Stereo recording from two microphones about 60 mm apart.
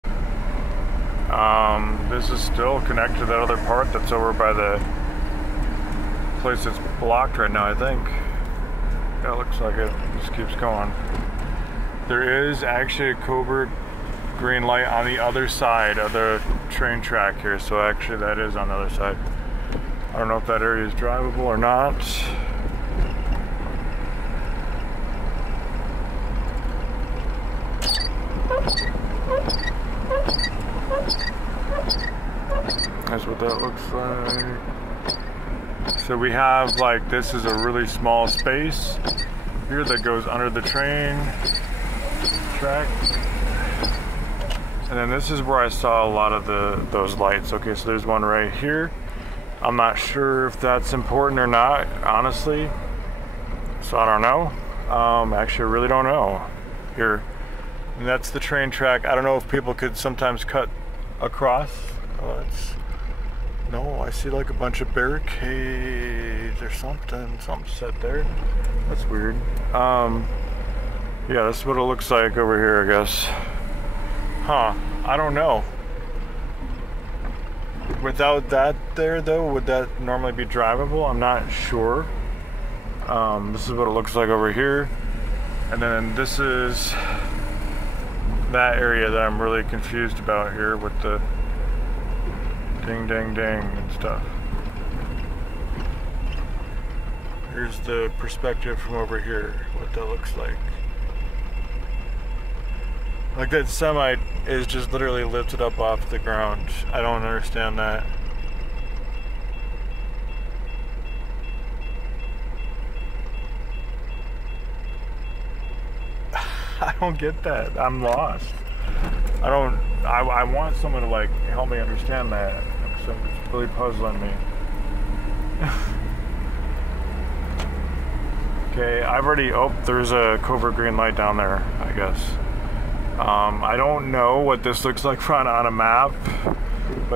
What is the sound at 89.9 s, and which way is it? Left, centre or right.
Speech, centre.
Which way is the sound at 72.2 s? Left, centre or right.
Right.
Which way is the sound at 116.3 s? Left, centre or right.
Centre.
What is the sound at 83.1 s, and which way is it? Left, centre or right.
Speech, right.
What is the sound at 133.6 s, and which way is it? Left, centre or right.
Speech, right.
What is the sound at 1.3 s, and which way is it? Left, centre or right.
Speech, right.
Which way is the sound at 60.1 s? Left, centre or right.
Centre.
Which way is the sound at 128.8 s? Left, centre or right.
Right.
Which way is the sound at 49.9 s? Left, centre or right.
Right.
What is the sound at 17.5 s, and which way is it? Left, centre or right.
Speech, centre.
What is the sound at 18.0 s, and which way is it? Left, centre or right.
Speech, right.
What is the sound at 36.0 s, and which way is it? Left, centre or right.
Speech, right.